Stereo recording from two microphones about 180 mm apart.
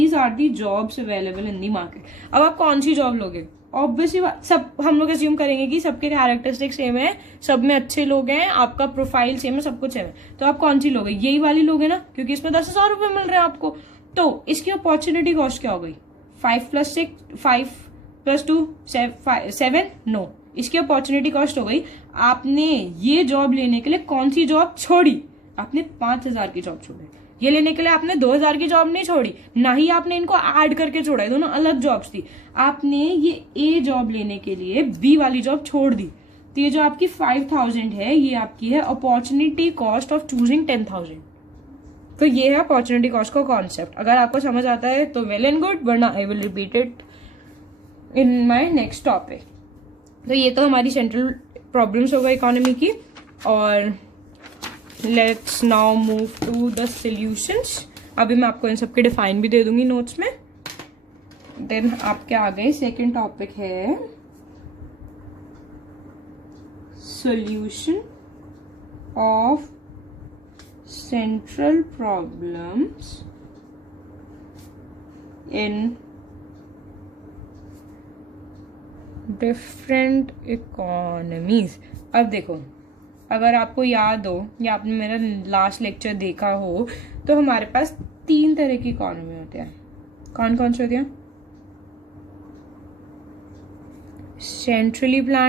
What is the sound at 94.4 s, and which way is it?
A woman's voice, 55° right (ahead or behind).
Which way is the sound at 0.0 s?
40° right (ahead or behind).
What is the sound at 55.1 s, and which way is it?
A woman's voice, 45° right (ahead or behind).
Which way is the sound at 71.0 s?
50° right (ahead or behind).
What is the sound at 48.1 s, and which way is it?
A woman's voice, 65° right (ahead or behind).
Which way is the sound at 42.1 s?
35° right (ahead or behind).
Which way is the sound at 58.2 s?
55° right (ahead or behind).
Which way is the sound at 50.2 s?
45° right (ahead or behind).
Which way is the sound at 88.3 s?
60° right (ahead or behind).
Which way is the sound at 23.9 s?
40° right (ahead or behind).